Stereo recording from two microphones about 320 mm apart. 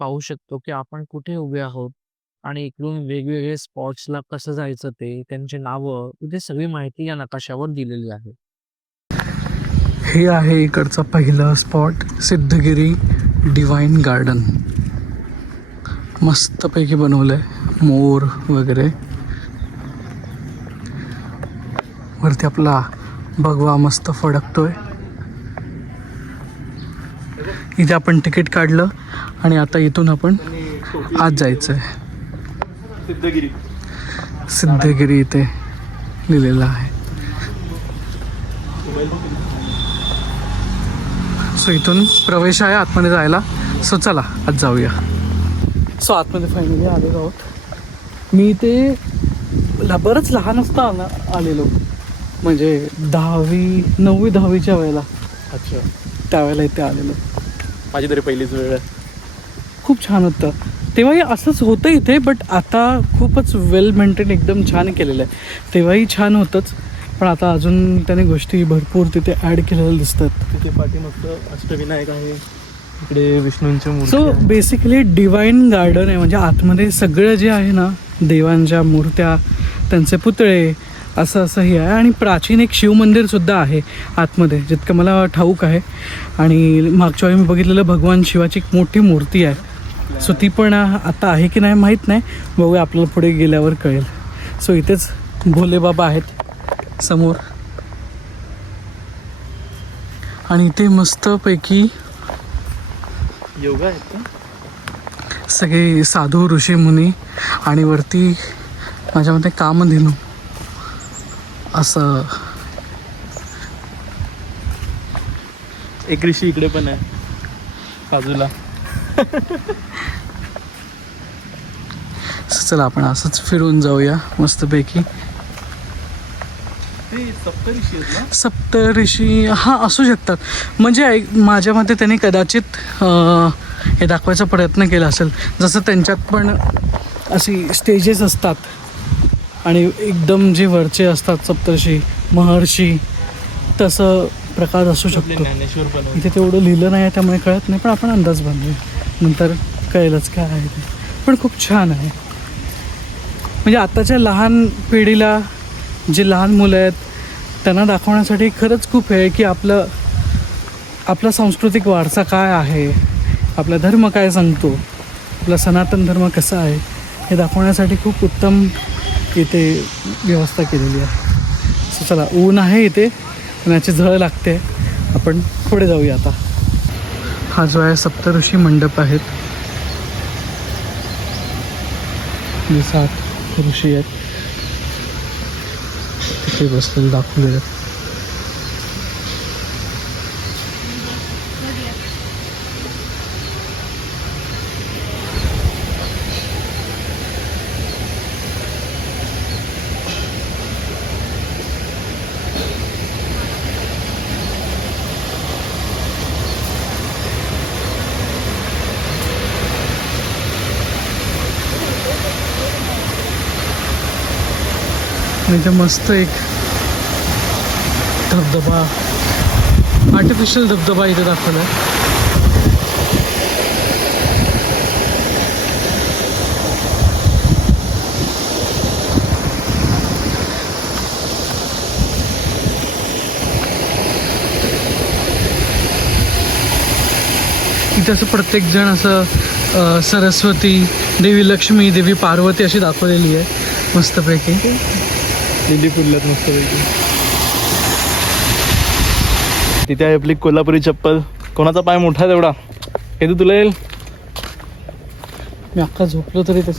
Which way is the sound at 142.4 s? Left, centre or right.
Centre.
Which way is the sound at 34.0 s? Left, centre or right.
Centre.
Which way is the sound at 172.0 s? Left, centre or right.
Centre.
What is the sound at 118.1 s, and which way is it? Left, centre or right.
Speech, right.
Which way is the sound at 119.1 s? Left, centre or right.
Centre.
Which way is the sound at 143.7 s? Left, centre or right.
Centre.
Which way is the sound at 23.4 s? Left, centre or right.
Centre.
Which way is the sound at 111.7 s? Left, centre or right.
Centre.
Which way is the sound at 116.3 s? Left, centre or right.
Centre.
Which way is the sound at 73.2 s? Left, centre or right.
Centre.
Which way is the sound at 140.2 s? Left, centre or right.
Centre.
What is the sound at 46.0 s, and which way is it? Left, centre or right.
Speech, centre.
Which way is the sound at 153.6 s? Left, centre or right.
Centre.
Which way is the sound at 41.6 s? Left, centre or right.
Centre.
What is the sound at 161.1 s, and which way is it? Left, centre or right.
Speech, centre.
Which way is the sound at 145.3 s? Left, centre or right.
Left.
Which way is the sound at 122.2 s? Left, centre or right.
Centre.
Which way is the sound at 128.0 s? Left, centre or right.
Centre.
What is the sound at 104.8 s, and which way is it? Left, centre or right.
Speech, centre.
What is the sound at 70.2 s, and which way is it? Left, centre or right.
Speech, centre.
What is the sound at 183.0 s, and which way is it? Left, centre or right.
Speech, centre.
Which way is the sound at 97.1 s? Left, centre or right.
Centre.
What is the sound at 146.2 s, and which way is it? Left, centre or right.
Speech, centre.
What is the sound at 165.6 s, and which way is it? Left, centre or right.
Speech, centre.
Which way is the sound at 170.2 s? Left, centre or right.
Centre.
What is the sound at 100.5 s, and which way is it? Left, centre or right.
Speech, centre.